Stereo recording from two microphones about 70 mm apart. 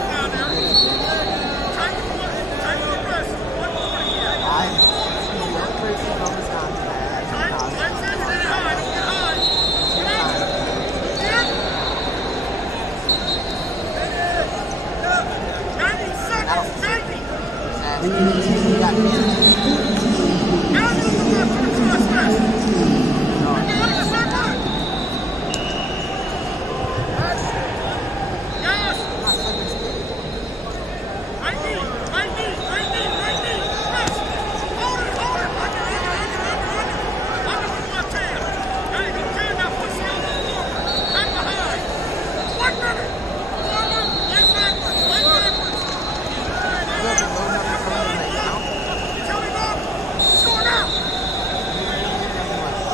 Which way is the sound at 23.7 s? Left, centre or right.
Centre.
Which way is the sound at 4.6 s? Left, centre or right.
Left.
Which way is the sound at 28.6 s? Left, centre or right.
Centre.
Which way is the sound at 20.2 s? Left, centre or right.
Centre.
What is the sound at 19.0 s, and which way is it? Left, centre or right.
Speech, left.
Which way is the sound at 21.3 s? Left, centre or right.
Centre.